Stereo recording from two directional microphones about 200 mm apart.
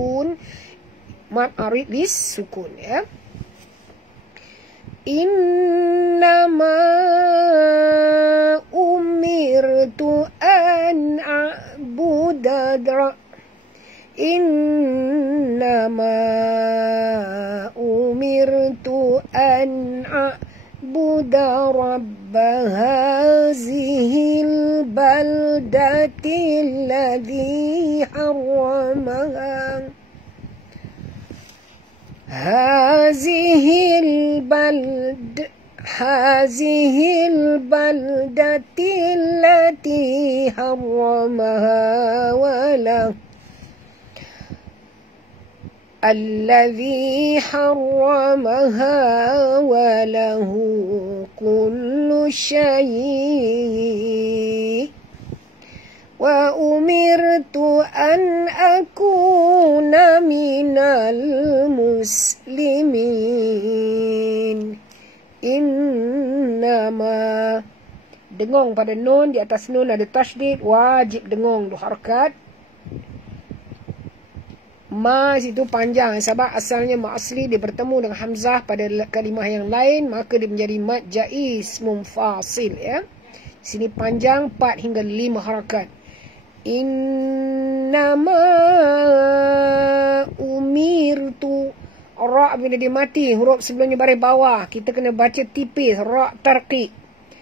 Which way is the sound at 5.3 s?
15° right (ahead or behind).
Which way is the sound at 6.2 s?
15° right (ahead or behind).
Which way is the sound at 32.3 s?
15° right (ahead or behind).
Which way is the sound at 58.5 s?
15° right (ahead or behind).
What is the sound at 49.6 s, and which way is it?
Music, 20° right (ahead or behind).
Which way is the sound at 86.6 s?
25° right (ahead or behind).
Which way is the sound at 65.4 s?
15° right (ahead or behind).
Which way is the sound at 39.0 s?
15° right (ahead or behind).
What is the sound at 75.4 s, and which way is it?
A woman's voice, 20° right (ahead or behind).